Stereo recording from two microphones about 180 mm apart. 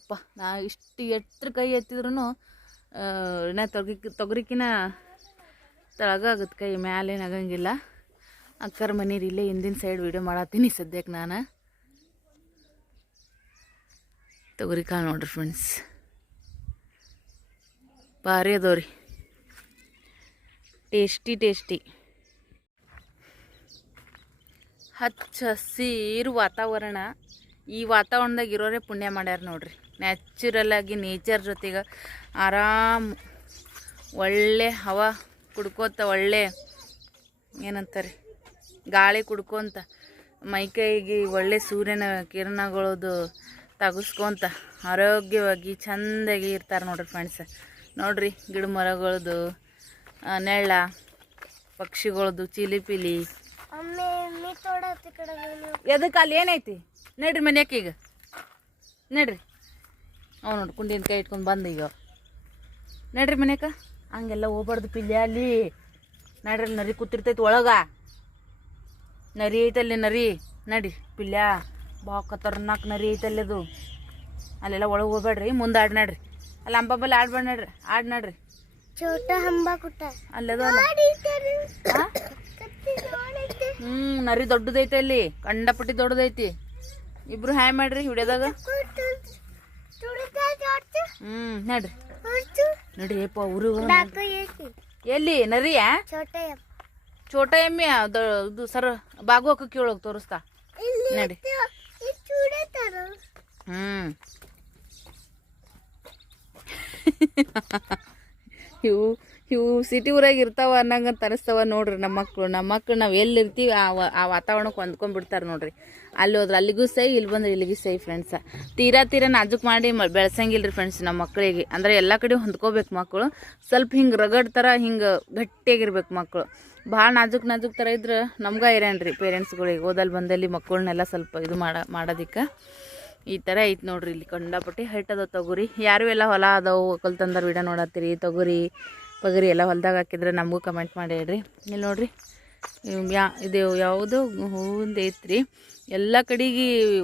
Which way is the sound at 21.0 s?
5° right (ahead or behind).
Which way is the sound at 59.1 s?
5° right (ahead or behind).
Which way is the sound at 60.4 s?
15° left (ahead or behind).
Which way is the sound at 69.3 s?
Centre (ahead or behind).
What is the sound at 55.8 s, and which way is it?
Speech, 10° right (ahead or behind).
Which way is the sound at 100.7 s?
20° right (ahead or behind).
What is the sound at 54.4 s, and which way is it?
Speech, 20° right (ahead or behind).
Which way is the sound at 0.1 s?
20° left (ahead or behind).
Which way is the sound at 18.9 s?
Centre (ahead or behind).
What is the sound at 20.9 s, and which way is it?
Speech, 10° right (ahead or behind).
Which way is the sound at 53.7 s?
15° right (ahead or behind).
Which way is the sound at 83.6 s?
20° right (ahead or behind).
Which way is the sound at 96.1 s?
10° right (ahead or behind).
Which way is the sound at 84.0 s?
15° right (ahead or behind).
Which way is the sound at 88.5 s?
10° right (ahead or behind).